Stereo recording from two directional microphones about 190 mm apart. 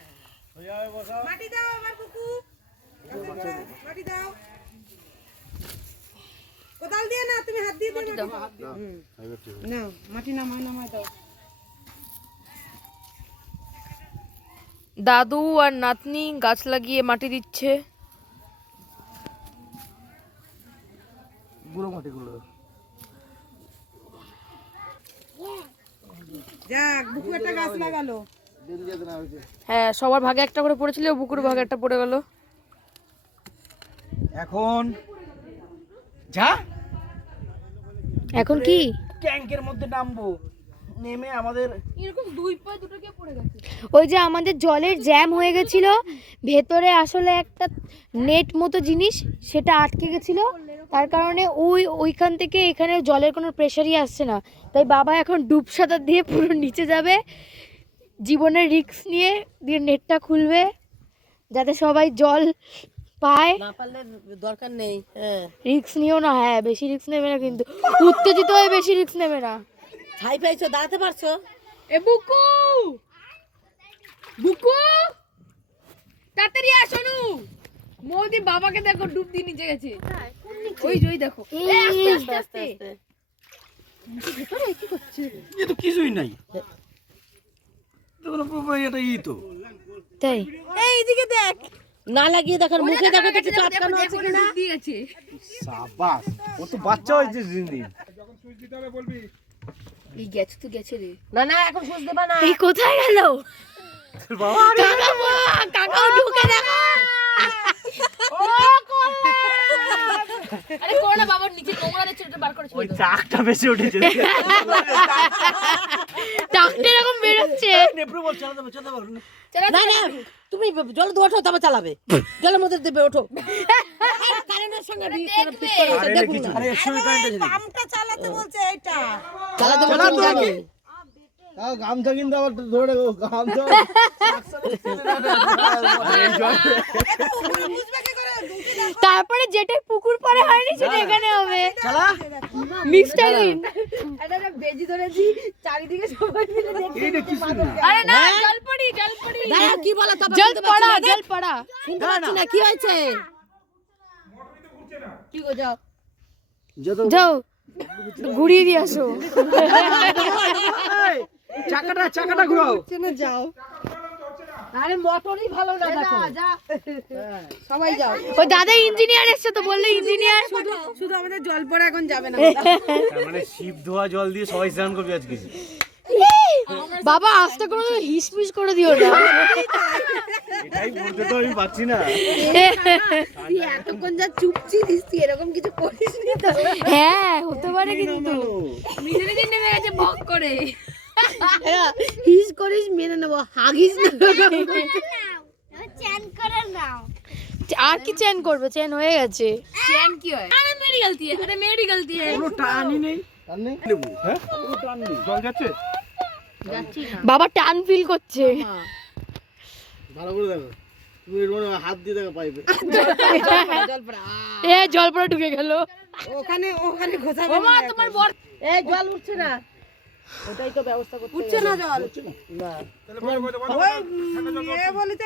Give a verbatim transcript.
মাটি দাও আমার কুকু, মাটি দাও। কোদাল দিয়ে না, তুমি হাত দিয়ে মাটি দাও। না মাটি নামায় নামায় দাও। দাদু আর নাতনি গাছ লাগিয়ে মাটি দিচ্ছে। গুঁড়ো মাটিগুলো যাক, বুকু একটা গাছ লাগালো। হ্যাঁ, সবার ভাগে একটা করে পড়েছিল, বুকুর ভাগে একটা পড়ে গেল। এখন যা, এখন কি ট্যাঙ্কের মধ্যে নামবো। নেমে আমাদের এরকম দুই পা দুটো কে পড়ে গেছে। ওই যে আমাদের জলের জ্যাম হয়ে গেছিল, ভেতরে আসলে একটা নেট মতো জিনিস সেটা আটকে গেছিল, তার কারণে ওই ওইখান থেকে এখানে জলের কোনো প্রেশারই আসছে না। তাই বাবা এখন ডুব সাঁতার দিয়ে পুরো নিচে যাবে, জীবনের রিস্ক নিয়ে দিয়ে নেটটা খুলবে যাতে সবাই জল পায়। না পারলে দরকার নেই, হ্যাঁ রিস্ক নিও না। হ্যাঁ বেশি রিস্ক নেবে না, কিন্তু উত্তেজিত হয়ে বেশি রিস্ক নেবে না। ছাই পাইছো, দাঁড়াতে পারছো? এ বুকু, বুকু তাড়াতাড়ি আসো নু। মোদি বাবাকে দেখো ডুব দিয়ে নিচে গেছে। ওই জই দেখো, আস্তে আস্তে আস্তে। ভিতরে কি করছে? এ তো কিছুই নাই। তোর বাবা এটা ই তো তাই। এই দিকে দেখ, না লাগিয়ে দেখার মুখে দেখো তো কিছু আটকানো আছে কিনা। ডুব দিয়ে গেছে। শাবাশ, ও তো বাচ্চা হয়েছে জিনিস। যখন সুইচ দিতে হবে বলবি। এই গেছে তো গেছে রে। না না এখন সুইচ দেবা না। এই কোথায় গেল বাবা? কাকা কাকা ঢুকে দেখো। ও কোলে, আরে কোন না বাবার নিচে নোংরা রে ছেড়ে বার করেছিল। ওই চাকটা বেশি উঠেছে, চাকটা এরকম বের হচ্ছে। নেপ্রু বল চল দাও, চল দাও। না না তুমি জল দিয়ে ওঠো, তবে চালাবে। জলের মধ্যে দেবে, ওঠো। কারেন্টের সঙ্গে ফিট করে দেখুন না। আরে সুই কারেন্ট আছে, পাম্পটা চালাতে বলছে। এইটা চালাতে বলছে। তাও গামছা কিন্তু আবার ধরে গামছা তারপরে যেটা পুকুর পরে হয়নি সেটা এখানে হবে। চলা মিক্সটার ইন এটা বেজি ধরেছি চারিদিকে সবাই মিলে দেখতে। আরে না জল পড়ি জল পড়ি দাঁড়া, কি বলা তবে জল পড়া জল পড়া শুনতে পাচ্ছি না। কি হয়েছে? মোটরই তো ঘুরছে না। কি গো, যাও যাও ঘুরিয়ে দিয়ে আসো। চাকাটা চাকাটা ঘুরাও, চেনে যাও। আরে মোটরই ভালো না, দেখো যা সবাই যাও। ওই দাদা ইঞ্জিনিয়ার এসেছে তো, বললে ইঞ্জিনিয়ার। শুধু শুধু আমাদের জল পড়া এখন যাবে না, তার মানে শিপ ধোয়া জল দিয়ে সবাই স্নান করবে আজকে। বাবা আস্তে করে হিসমিস করে দিও না। এটাই বলতে তো আমি পাচ্ছি না। তুই এতক্ষণ যা চুপচি দিছিস, এরকম কিছু করিস নি তো? হ্যাঁ হতে পারে, কিন্তু নিজে নিজে নেমে গেছে বক করে। হিস করিস মেনে নেব, হাগিস না। চ্যান করে নাও। আর কি চ্যান করবে? চ্যান হয়ে গেছে। চ্যান কি হয়? আরে মেরি গলতি है, আরে মেরি গলতি है। কোনো টানই নেই, টান নেই। হ্যাঁ কোনো টান নেই। জল যাচ্ছে যাচ্ছি না। বাবা টান ফিল করছে। ভালো করে দেখো, তুমি এর হাত দিয়ে দেখো পাইবে। জল পড়া, এ জল পড়া ঢুকে গেল ওখানে। ওখানে ঘোষাবে। ও মা তোমার বর, এই জল উঠছে না। ওটাই তো ব্যবস্থা করতে। উঠছে না জল, না তাহলে বল বল। ওই এ বলিতে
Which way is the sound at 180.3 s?
45° left (ahead or behind).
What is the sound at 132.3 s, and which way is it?
Speech, 40° right (ahead or behind).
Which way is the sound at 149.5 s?
45° right (ahead or behind).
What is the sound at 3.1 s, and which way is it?
Speech, 55° right (ahead or behind).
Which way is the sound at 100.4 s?
45° left (ahead or behind).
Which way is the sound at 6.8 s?
55° right (ahead or behind).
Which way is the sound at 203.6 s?
40° right (ahead or behind).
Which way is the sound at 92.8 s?
55° left (ahead or behind).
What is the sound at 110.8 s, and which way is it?
Speech, 25° left (ahead or behind).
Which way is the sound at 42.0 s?
30° right (ahead or behind).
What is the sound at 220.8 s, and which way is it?
Speech, 35° left (ahead or behind).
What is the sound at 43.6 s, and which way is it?
Speech, centre (ahead or behind).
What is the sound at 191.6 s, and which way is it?
Speech, 35° right (ahead or behind).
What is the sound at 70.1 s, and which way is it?
Speech, 45° right (ahead or behind).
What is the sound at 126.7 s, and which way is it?
Speech, 30° left (ahead or behind).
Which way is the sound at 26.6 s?
50° right (ahead or behind).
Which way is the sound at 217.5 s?
30° left (ahead or behind).